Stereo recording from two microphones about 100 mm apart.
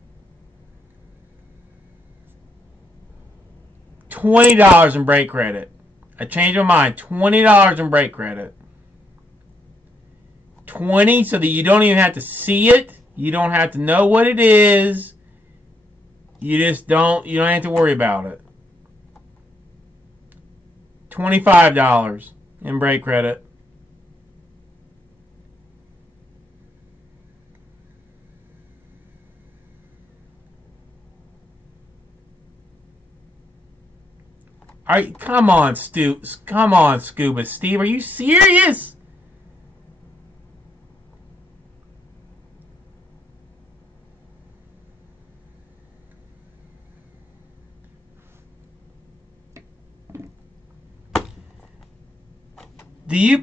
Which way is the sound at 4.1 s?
15° right (ahead or behind).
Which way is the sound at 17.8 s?
15° right (ahead or behind).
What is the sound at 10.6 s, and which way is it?
Speech, 15° right (ahead or behind).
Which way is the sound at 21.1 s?
20° right (ahead or behind).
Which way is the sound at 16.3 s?
15° right (ahead or behind).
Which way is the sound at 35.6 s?
15° right (ahead or behind).